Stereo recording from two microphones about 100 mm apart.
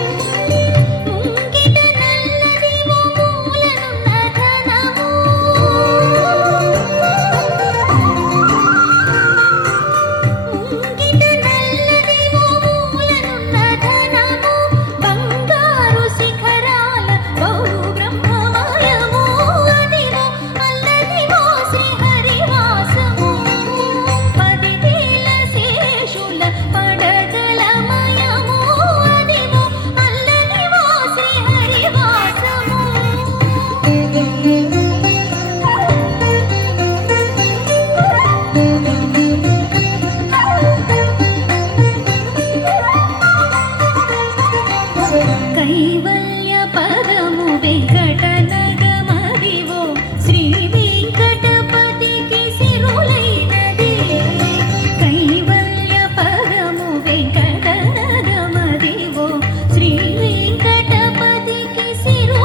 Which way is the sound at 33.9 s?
50° right (ahead or behind).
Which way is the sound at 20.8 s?
40° right (ahead or behind).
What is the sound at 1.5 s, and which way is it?
Music, 45° right (ahead or behind).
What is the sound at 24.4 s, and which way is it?
Music, 45° right (ahead or behind).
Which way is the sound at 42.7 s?
50° right (ahead or behind).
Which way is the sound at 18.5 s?
45° right (ahead or behind).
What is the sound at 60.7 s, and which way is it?
Music, 40° right (ahead or behind).